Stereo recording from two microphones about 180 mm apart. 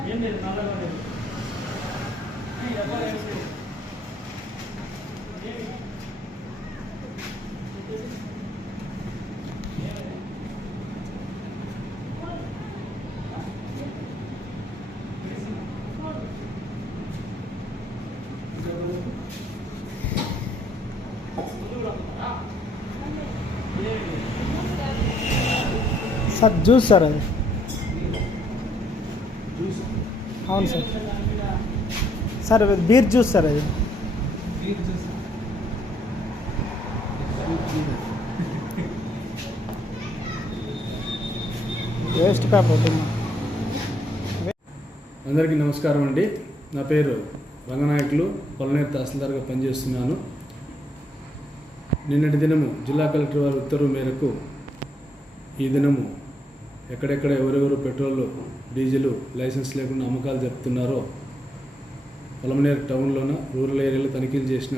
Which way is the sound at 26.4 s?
30° left (ahead or behind).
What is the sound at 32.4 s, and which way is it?
Speech, 15° left (ahead or behind).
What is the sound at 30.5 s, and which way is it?
Speech, 10° left (ahead or behind).